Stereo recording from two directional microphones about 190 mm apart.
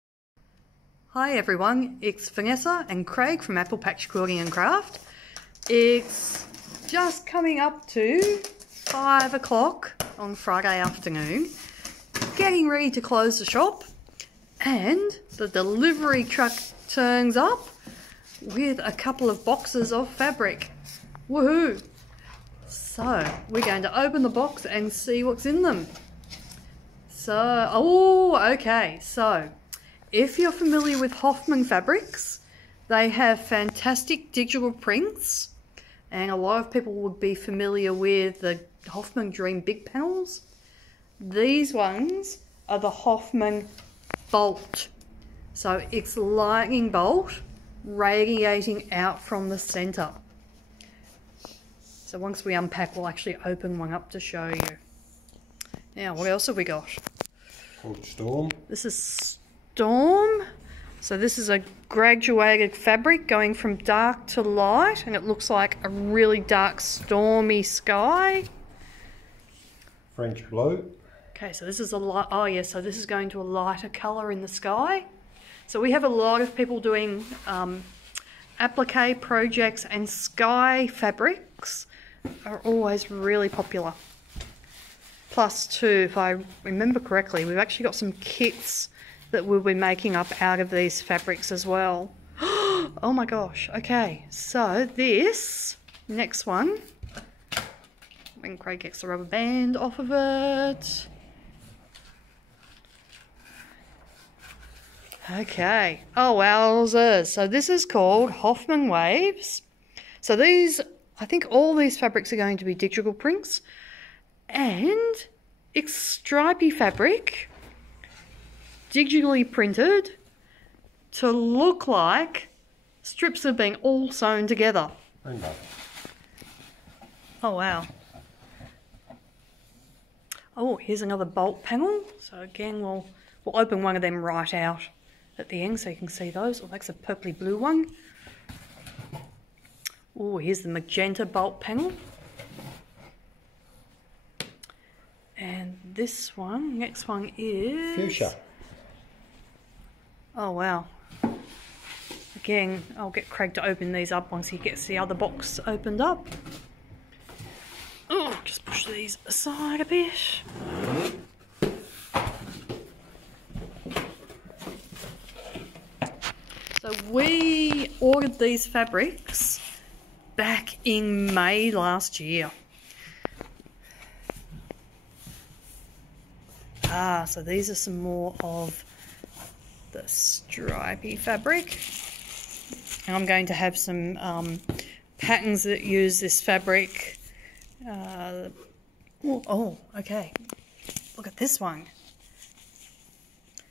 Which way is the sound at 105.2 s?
10° right (ahead or behind).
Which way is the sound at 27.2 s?
5° right (ahead or behind).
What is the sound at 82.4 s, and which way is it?
Speech, centre (ahead or behind).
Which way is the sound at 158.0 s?
10° right (ahead or behind).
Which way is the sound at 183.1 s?
5° right (ahead or behind).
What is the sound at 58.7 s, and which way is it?
A woman's voice, 15° right (ahead or behind).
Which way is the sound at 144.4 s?
10° left (ahead or behind).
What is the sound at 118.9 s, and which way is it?
Speech, 10° right (ahead or behind).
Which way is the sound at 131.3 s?
10° right (ahead or behind).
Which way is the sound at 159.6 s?
5° right (ahead or behind).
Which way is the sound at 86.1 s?
10° right (ahead or behind).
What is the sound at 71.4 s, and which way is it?
Speech, 10° right (ahead or behind).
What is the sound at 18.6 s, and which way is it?
Speech, 5° right (ahead or behind).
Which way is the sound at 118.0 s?
10° right (ahead or behind).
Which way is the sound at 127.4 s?
10° right (ahead or behind).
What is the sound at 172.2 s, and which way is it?
Speech, 5° right (ahead or behind).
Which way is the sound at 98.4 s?
10° right (ahead or behind).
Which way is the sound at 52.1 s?
5° right (ahead or behind).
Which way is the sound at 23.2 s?
10° left (ahead or behind).